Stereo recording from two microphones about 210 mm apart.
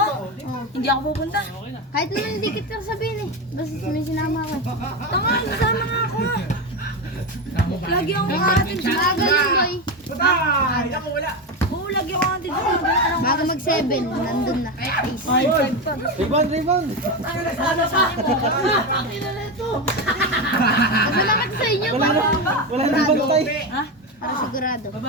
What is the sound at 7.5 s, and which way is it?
Speech, 45° left (ahead or behind).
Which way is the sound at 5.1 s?
50° left (ahead or behind).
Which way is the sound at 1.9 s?
45° left (ahead or behind).